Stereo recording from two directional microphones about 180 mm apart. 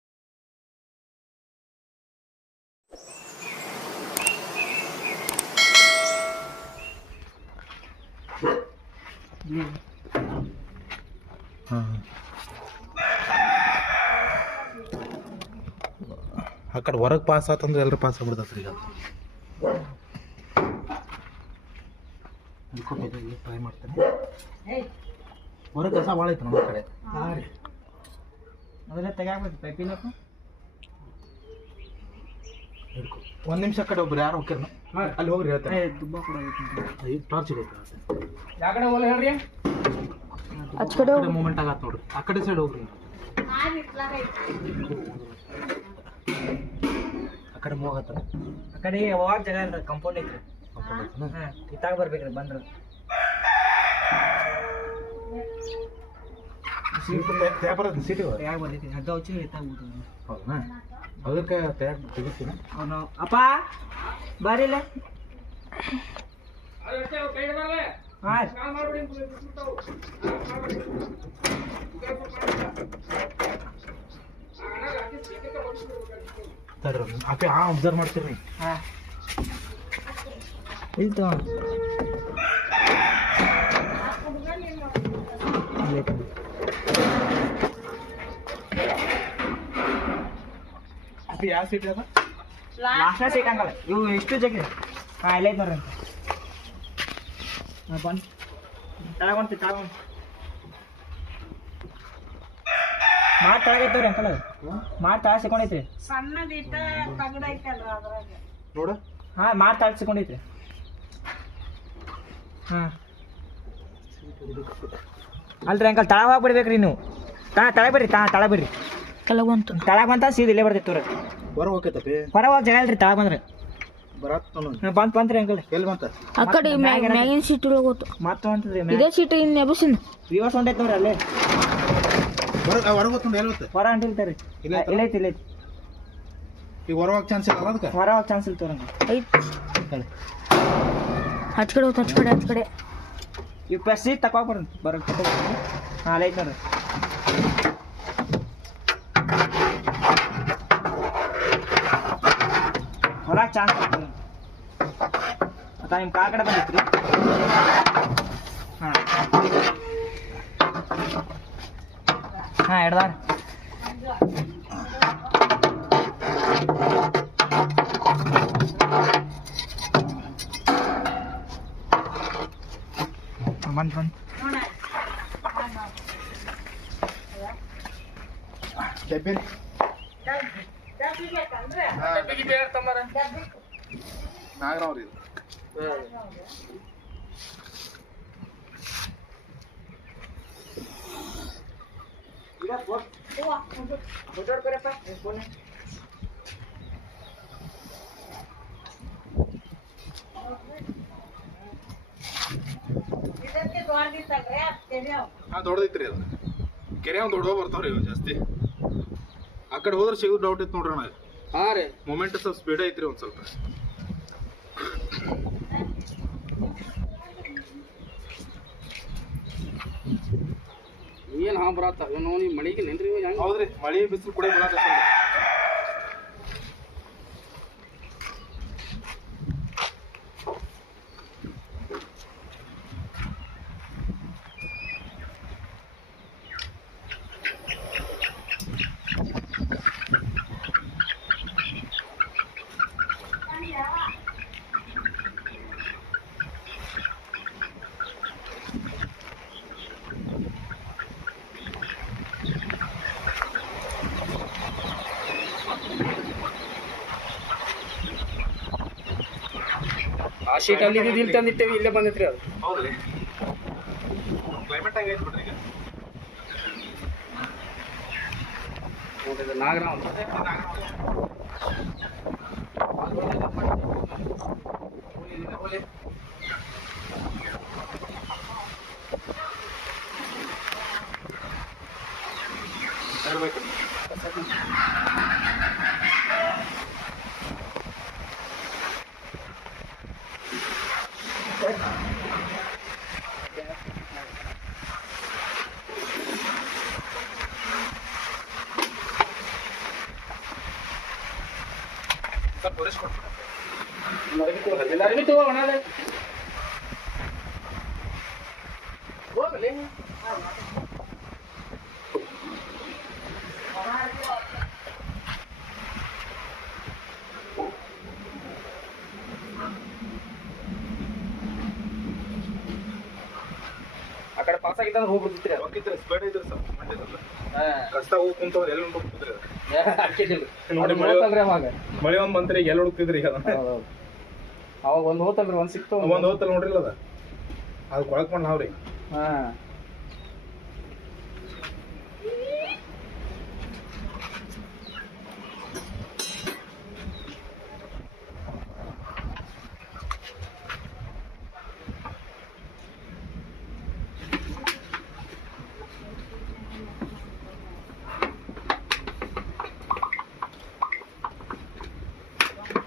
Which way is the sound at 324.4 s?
40° left (ahead or behind).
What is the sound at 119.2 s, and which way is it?
Speech, 35° right (ahead or behind).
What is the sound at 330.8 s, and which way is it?
A man's voice, 10° right (ahead or behind).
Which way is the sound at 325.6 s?
10° right (ahead or behind).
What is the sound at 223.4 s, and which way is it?
Speech, centre (ahead or behind).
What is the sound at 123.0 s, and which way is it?
Speech, 35° left (ahead or behind).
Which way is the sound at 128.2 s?
10° left (ahead or behind).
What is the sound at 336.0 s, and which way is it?
A man's voice, 5° right (ahead or behind).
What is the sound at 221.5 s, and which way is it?
Speech, 65° right (ahead or behind).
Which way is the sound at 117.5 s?
15° left (ahead or behind).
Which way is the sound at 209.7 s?
5° right (ahead or behind).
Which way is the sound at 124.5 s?
Centre (ahead or behind).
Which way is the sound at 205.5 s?
10° right (ahead or behind).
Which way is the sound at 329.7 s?
30° left (ahead or behind).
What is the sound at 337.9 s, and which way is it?
A man's voice, 15° right (ahead or behind).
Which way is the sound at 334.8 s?
30° left (ahead or behind).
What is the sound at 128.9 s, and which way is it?
Speech, 25° right (ahead or behind).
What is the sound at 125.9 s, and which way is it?
Speech, 25° right (ahead or behind).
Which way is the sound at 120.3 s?
Centre (ahead or behind).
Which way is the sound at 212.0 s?
Centre (ahead or behind).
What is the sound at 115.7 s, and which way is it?
Speech, 15° left (ahead or behind).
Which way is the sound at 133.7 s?
25° left (ahead or behind).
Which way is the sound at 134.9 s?
20° left (ahead or behind).